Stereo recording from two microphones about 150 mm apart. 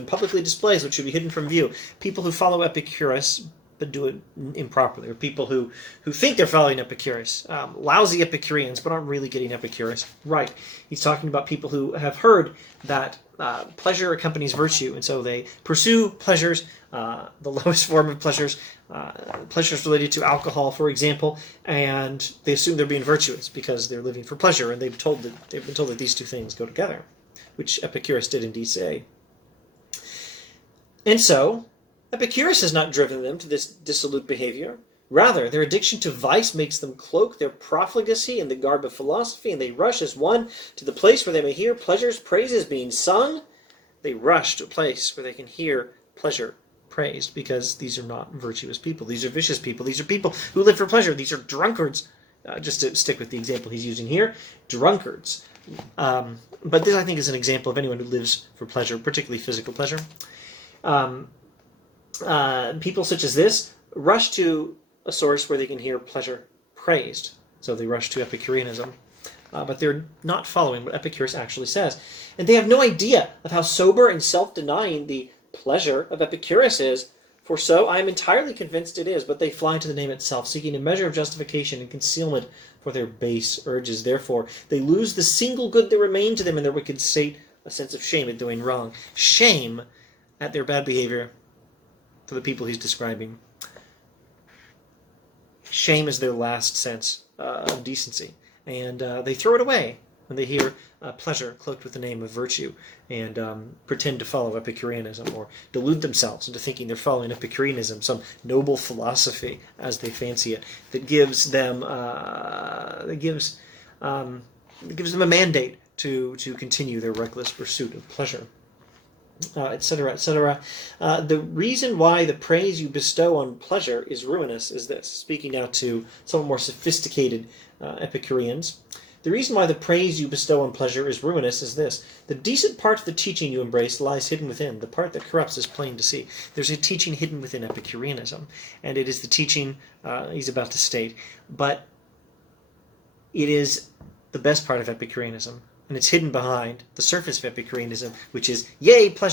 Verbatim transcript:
publicly displays which should be hidden from view. People who follow Epicurus but do it improperly, or people who, who think they're following Epicurus. Um, lousy Epicureans, but aren't really getting Epicurus right. He's talking about people who have heard that uh, pleasure accompanies virtue, and so they pursue pleasures, uh, the lowest form of pleasures, uh, pleasures related to alcohol, for example, and they assume they're being virtuous because they're living for pleasure, and they've told that they've been told that these two things go together, which Epicurus did indeed say. And so Epicurus has not driven them to this dissolute behavior. Rather, their addiction to vice makes them cloak their profligacy in the garb of philosophy, and they rush as one to the place where they may hear pleasure's praises being sung. They rush to a place where they can hear pleasure praised, because these are not virtuous people. These are vicious people. These are people who live for pleasure. These are drunkards. Uh, just to stick with the example he's using here, drunkards. Um, but this, I think, is an example of anyone who lives for pleasure, particularly physical pleasure. Um, uh, people such as this rush to a source where they can hear pleasure praised. So they rush to Epicureanism. Uh, but they're not following what Epicurus actually says. And they have no idea of how sober and self-denying the pleasure of Epicurus is. For so I am entirely convinced it is, but they fly to the name itself, seeking a measure of justification and concealment for their base urges. Therefore, they lose the single good that remained to them in their wicked state, a sense of shame at doing wrong. Shame at their bad behavior for the people he's describing. Shame is their last sense uh, of decency. And uh, they throw it away when they hear uh, pleasure cloaked with the name of virtue, and um, pretend to follow Epicureanism, or delude themselves into thinking they're following Epicureanism, some noble philosophy, as they fancy it, that gives them uh, that gives um, that gives them a mandate to to continue their reckless pursuit of pleasure, uh, et cetera, et cetera. Uh, the reason why the praise you bestow on pleasure is ruinous is this. Speaking now to somewhat more sophisticated uh, Epicureans. The reason why the praise you bestow on pleasure is ruinous is this. The decent part of the teaching you embrace lies hidden within. The part that corrupts is plain to see. There's a teaching hidden within Epicureanism, and it is the teaching uh, he's about to state. But it is the best part of Epicureanism, and it's hidden behind the surface of Epicureanism, which is, yay, pleasure.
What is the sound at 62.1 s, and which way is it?
Speech, 20° left (ahead or behind).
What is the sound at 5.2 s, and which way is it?
Speech, 10° left (ahead or behind).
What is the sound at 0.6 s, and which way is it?
Speech, 25° left (ahead or behind).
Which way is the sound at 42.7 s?
30° left (ahead or behind).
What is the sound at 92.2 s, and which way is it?
Speech, 20° left (ahead or behind).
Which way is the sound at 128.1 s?
30° left (ahead or behind).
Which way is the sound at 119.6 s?
30° left (ahead or behind).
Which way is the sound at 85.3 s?
30° left (ahead or behind).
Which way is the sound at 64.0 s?
15° left (ahead or behind).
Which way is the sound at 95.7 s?
20° left (ahead or behind).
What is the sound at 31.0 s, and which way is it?
Speech, 30° left (ahead or behind).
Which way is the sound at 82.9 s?
30° left (ahead or behind).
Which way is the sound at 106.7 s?
25° left (ahead or behind).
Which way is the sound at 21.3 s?
20° left (ahead or behind).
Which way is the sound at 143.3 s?
15° left (ahead or behind).